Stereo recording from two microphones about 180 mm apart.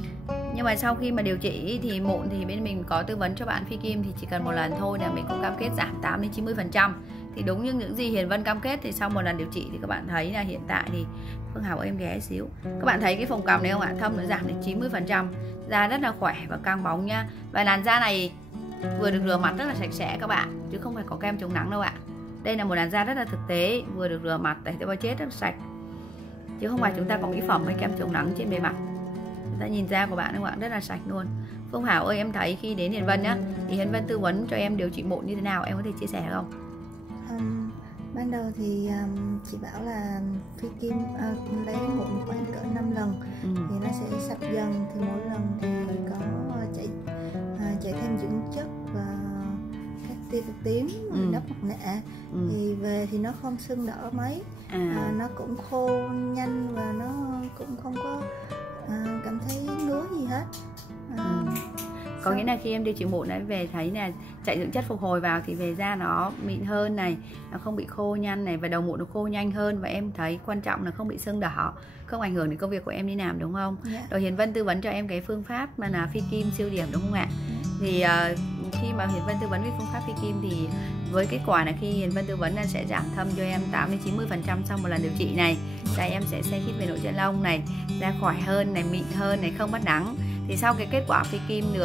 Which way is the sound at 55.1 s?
20° right (ahead or behind).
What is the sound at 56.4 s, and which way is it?
Music, centre (ahead or behind).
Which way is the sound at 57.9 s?
Centre (ahead or behind).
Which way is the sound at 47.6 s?
25° right (ahead or behind).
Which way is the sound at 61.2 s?
Centre (ahead or behind).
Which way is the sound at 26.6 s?
5° left (ahead or behind).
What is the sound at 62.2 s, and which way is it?
Speech, 10° left (ahead or behind).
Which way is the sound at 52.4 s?
20° right (ahead or behind).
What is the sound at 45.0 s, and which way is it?
A woman's voice, centre (ahead or behind).